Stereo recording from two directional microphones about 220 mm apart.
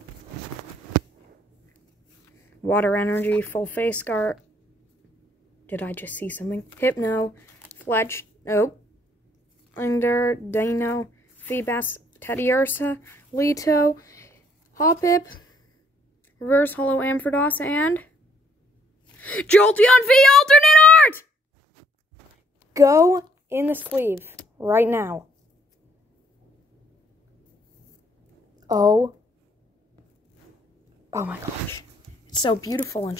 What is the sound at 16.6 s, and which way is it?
A woman's voice, 5° left (ahead or behind).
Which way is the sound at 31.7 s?
20° left (ahead or behind).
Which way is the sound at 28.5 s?
15° right (ahead or behind).